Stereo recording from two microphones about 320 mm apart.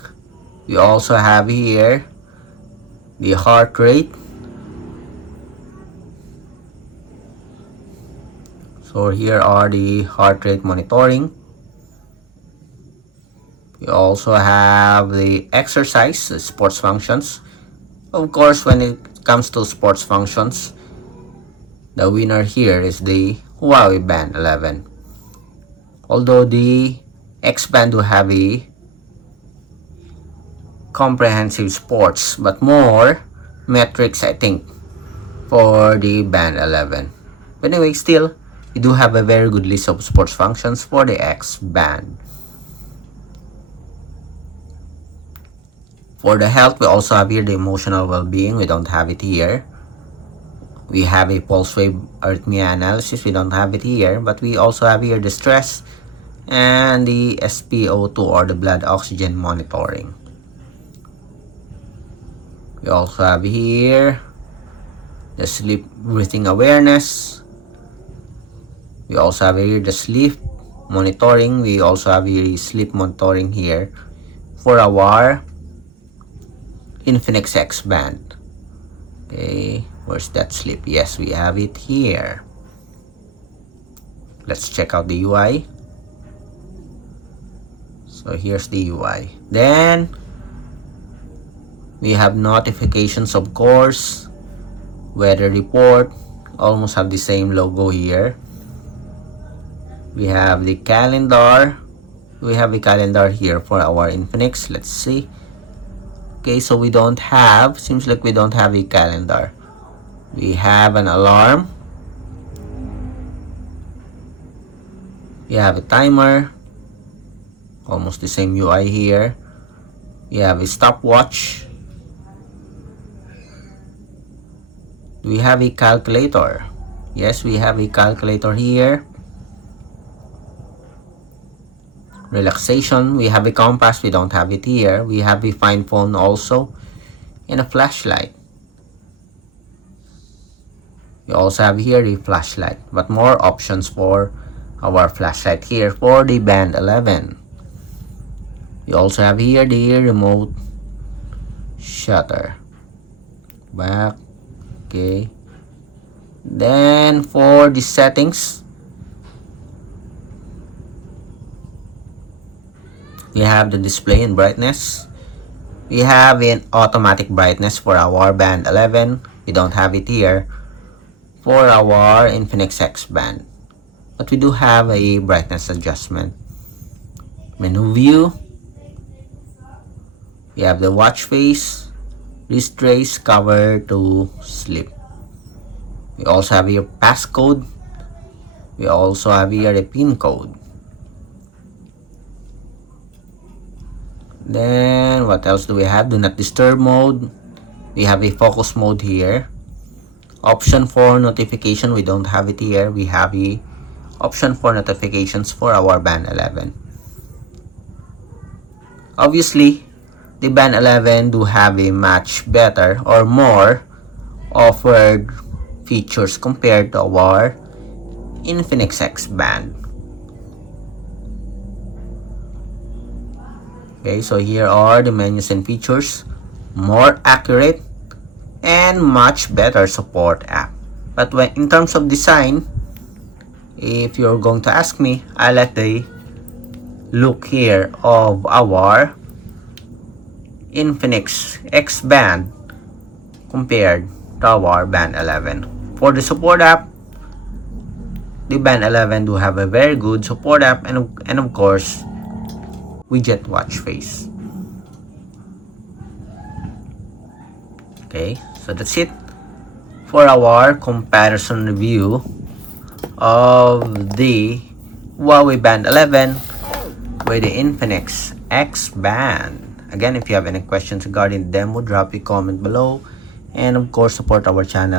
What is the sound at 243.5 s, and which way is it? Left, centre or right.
A man's voice, centre.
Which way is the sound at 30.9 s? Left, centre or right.
Centre.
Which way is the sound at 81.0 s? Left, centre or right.
Centre.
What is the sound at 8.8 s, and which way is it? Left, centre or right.
Speech, centre.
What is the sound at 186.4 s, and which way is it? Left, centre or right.
Speech, centre.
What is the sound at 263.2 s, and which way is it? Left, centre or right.
Speech, centre.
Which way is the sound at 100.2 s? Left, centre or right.
Centre.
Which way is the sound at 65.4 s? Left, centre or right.
Centre.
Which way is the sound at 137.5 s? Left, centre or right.
Centre.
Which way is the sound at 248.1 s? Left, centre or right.
Centre.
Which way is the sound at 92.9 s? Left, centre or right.
Centre.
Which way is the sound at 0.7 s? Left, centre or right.
Centre.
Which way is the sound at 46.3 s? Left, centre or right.
Centre.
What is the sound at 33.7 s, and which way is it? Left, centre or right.
Speech, centre.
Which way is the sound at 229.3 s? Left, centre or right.
Centre.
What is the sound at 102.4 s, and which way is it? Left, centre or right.
Speech, centre.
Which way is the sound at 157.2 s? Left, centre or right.
Centre.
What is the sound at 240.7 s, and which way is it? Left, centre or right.
A man's voice, centre.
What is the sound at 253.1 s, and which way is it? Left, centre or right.
Speech, centre.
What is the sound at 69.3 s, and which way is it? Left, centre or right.
Speech, centre.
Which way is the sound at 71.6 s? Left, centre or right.
Centre.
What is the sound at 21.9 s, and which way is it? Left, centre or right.
Speech, centre.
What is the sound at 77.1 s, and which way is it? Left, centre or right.
Speech, centre.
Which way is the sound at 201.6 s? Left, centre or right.
Centre.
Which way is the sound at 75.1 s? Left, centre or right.
Centre.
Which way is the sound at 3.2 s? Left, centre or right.
Centre.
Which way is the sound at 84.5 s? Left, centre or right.
Centre.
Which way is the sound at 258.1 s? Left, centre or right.
Centre.